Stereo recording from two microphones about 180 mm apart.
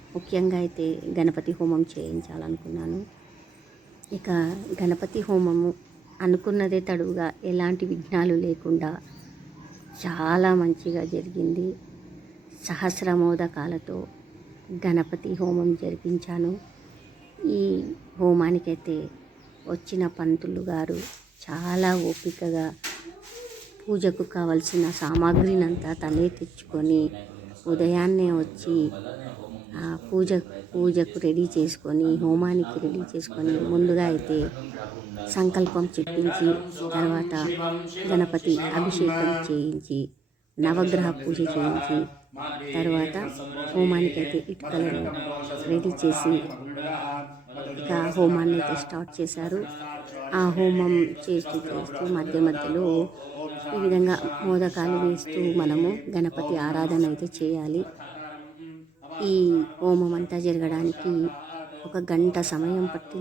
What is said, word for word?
ముఖ్యంగా అయితే గణపతి హోమం చేయించాలనుకున్నాను. ఇక గణపతి హోమము అనుకున్నదే తడువుగా ఎలాంటి విఘ్నాలు లేకుండా చాలా మంచిగా జరిగింది. సహస్రమోదకాలతో గణపతి హోమం జరిపించాను. ఈ హోమానికైతే వచ్చిన పంతులు గారు చాలా ఓపికగా పూజకు కావలసిన సామాగ్రినంతా తనే తెచ్చుకొని ఉదయాన్నే వచ్చి పూజ పూజకు రెడీ చేసుకొని హోమానికి రెడీ చేసుకొని ముందుగా అయితే సంకల్పం చెప్పించి తర్వాత గణపతి అభిషేకం చేయించి నవగ్రహ పూజ చేయించి తర్వాత హోమానికైతే ఇటుకలను రెడీ చేసి ఇక హోమాన్ని అయితే స్టార్ట్ చేశారు. ఆ హోమం చేస్తూ చేస్తూ మధ్య మధ్యలో ఈ విధంగా మోదకాలు వేస్తూ మనము గణపతి ఆరాధన అయితే చేయాలి. ఈ హోమం అంతా జరగడానికి ఒక గంట సమయం పట్టింది.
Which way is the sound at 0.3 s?
Centre (ahead or behind).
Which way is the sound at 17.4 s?
10° right (ahead or behind).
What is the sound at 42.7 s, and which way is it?
A man's voice, 10° right (ahead or behind).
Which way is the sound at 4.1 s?
10° right (ahead or behind).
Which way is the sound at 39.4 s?
10° right (ahead or behind).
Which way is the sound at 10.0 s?
5° right (ahead or behind).